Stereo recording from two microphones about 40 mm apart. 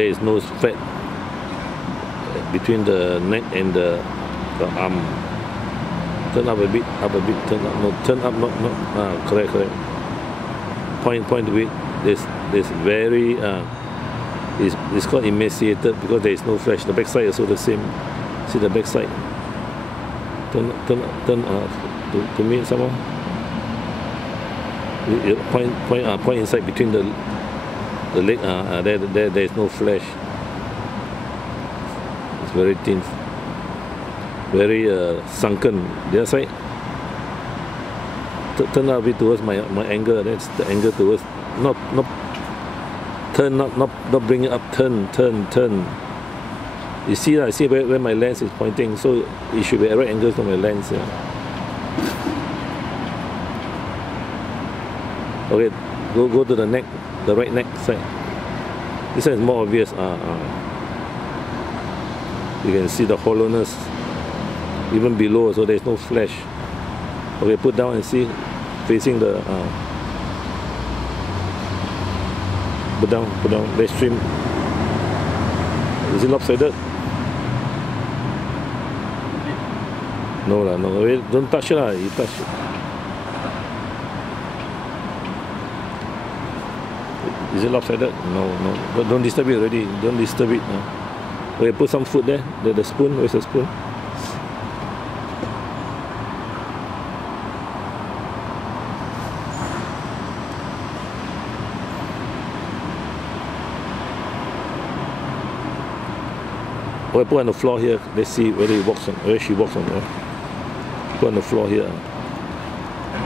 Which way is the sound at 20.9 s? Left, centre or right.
Centre.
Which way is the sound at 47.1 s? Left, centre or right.
Centre.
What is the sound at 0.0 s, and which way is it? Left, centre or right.
Speech, centre.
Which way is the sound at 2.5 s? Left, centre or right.
Centre.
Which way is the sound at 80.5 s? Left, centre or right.
Centre.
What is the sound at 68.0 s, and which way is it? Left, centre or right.
Speech, centre.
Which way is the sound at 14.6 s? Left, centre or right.
Centre.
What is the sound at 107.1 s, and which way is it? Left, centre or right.
Speech, centre.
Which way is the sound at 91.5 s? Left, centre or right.
Centre.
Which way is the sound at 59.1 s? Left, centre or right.
Centre.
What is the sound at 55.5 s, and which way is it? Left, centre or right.
Speech, centre.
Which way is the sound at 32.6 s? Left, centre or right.
Centre.